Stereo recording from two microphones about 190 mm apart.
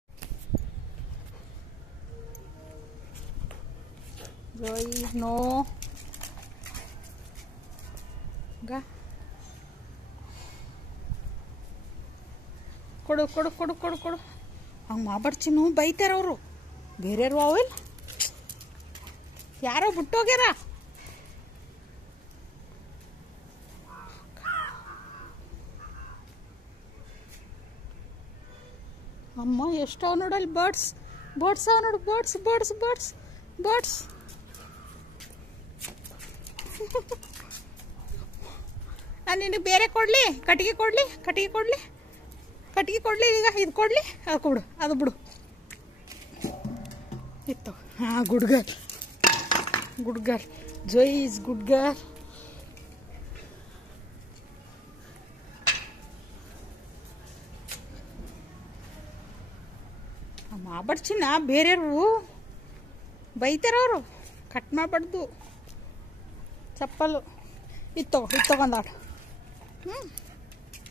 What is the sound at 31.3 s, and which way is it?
Speech, 25° left (ahead or behind).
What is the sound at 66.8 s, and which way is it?
A woman's voice, 10° left (ahead or behind).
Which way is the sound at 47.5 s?
5° left (ahead or behind).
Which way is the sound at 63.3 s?
10° left (ahead or behind).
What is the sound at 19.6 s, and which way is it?
Speech, 10° left (ahead or behind).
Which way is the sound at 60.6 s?
10° left (ahead or behind).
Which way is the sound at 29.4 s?
20° left (ahead or behind).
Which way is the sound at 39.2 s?
5° left (ahead or behind).